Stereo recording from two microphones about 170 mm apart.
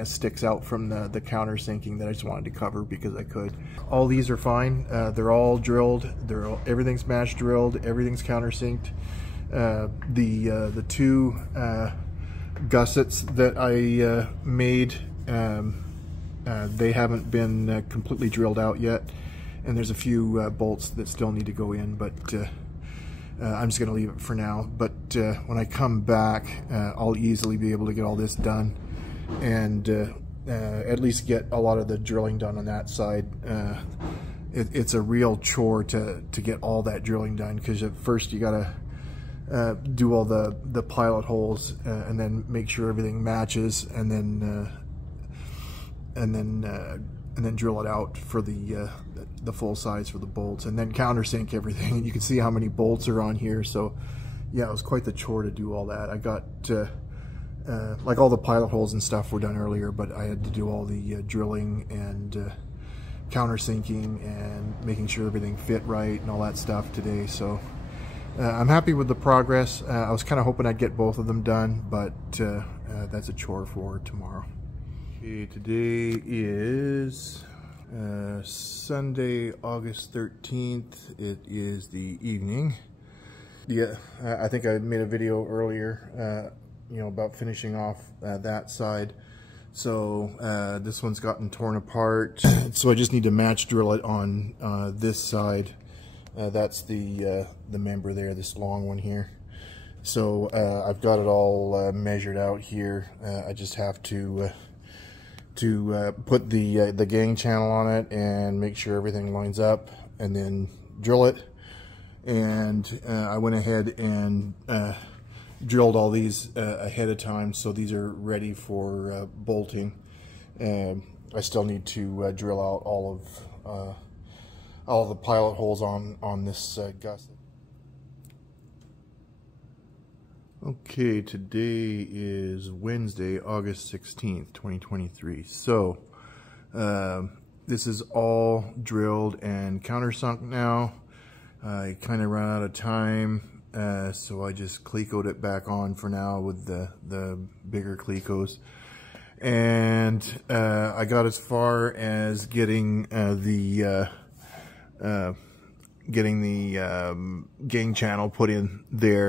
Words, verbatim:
sticks out from the, the countersinking that I just wanted to cover because I could. All these are fine. Uh, they're all drilled. They're all, everything's match drilled. Everything's countersinked. Uh, the uh, the two uh, gussets that I uh, made, um, uh, they haven't been uh, completely drilled out yet, and there's a few uh, bolts that still need to go in, but uh, uh, I'm just going to leave it for now. But uh, when I come back, uh, I'll easily be able to get all this done and uh, uh, at least get a lot of the drilling done on that side. Uh, it, it's a real chore to to get all that drilling done, because at first you gotta uh, do all the the pilot holes uh, and then make sure everything matches, and then uh, and then uh, and then drill it out for the uh, the full size for the bolts, and then countersink everything. And you can see how many bolts are on here. So yeah, it was quite the chore to do all that. I got uh, Uh, like all the pilot holes and stuff were done earlier, but I had to do all the uh, drilling and uh, countersinking and making sure everything fit right and all that stuff today. So uh, I'm happy with the progress. Uh, I was kind of hoping I'd get both of them done, but uh, uh, that's a chore for tomorrow. Okay, today is uh, Sunday, August thirteenth. It is the evening. Yeah, I think I made a video earlier uh, you know, about finishing off uh, that side. So uh, this one's gotten torn apart, so I just need to match drill it on uh, this side. Uh, that's the uh, the member there, this long one here. So uh, I've got it all uh, measured out here. Uh, I just have to uh, to uh, put the uh, the gang channel on it and make sure everything lines up, and then drill it. And uh, I went ahead and uh, drilled all these uh, ahead of time, so these are ready for uh, bolting. Um, I still need to uh, drill out all of uh, all of the pilot holes on on this uh, gusset. Okay, today is Wednesday, August sixteenth, twenty twenty-three. So uh, this is all drilled and countersunk now. I kind of ran out of time. Uh, so I just clecoed it back on for now with the, the bigger clecos. And uh, I got as far as getting uh, the uh, uh, getting the um, gang channel put in there.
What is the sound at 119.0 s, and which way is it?
Speech, 45° left (ahead or behind).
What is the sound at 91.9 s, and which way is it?
Speech, 10° left (ahead or behind).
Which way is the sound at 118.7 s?
30° left (ahead or behind).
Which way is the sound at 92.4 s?
25° left (ahead or behind).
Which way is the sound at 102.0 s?
15° left (ahead or behind).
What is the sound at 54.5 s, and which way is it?
Speech, 20° right (ahead or behind).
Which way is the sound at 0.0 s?
15° left (ahead or behind).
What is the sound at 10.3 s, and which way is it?
Speech, 15° left (ahead or behind).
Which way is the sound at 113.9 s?
30° left (ahead or behind).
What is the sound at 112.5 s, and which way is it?
Speech, 30° left (ahead or behind).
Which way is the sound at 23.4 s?
Centre (ahead or behind).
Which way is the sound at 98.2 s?
25° left (ahead or behind).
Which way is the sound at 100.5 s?
40° left (ahead or behind).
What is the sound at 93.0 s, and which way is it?
Speech, 45° left (ahead or behind).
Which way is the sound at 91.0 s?
20° left (ahead or behind).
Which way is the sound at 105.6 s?
20° left (ahead or behind).